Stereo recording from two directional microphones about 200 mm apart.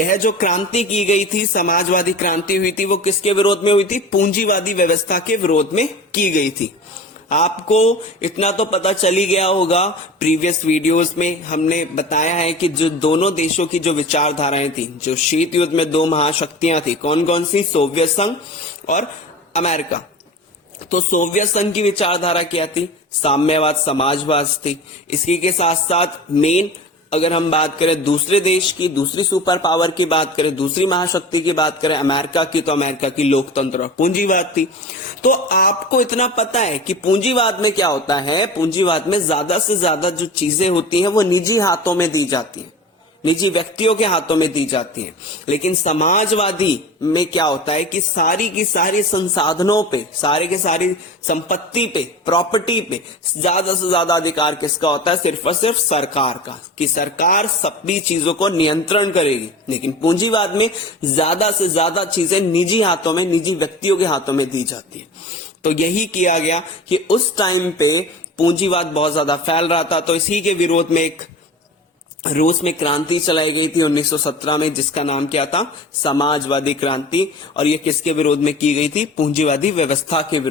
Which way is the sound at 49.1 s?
25° left (ahead or behind).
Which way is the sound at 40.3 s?
25° left (ahead or behind).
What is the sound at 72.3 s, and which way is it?
Speech, 35° left (ahead or behind).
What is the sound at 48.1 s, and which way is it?
Speech, 40° left (ahead or behind).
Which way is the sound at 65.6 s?
40° left (ahead or behind).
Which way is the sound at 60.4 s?
25° left (ahead or behind).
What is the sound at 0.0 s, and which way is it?
Speech, 40° left (ahead or behind).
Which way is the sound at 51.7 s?
25° left (ahead or behind).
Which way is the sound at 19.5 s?
35° left (ahead or behind).